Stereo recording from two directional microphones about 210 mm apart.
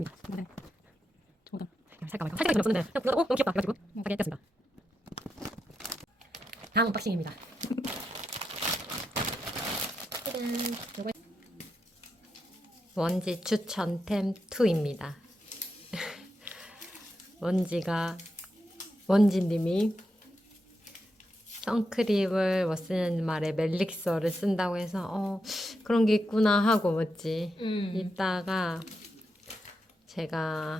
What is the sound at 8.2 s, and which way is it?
Crumpling, 30° right (ahead or behind).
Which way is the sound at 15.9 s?
Centre (ahead or behind).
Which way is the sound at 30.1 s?
Centre (ahead or behind).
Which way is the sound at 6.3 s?
50° right (ahead or behind).